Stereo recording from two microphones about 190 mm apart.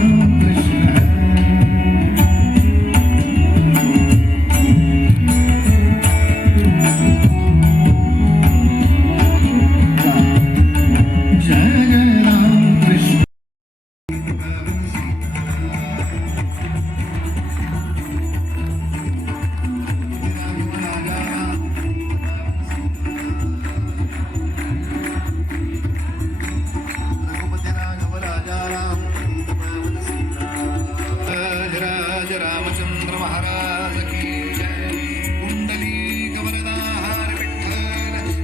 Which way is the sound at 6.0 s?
45° right (ahead or behind).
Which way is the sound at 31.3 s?
40° right (ahead or behind).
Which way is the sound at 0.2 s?
45° right (ahead or behind).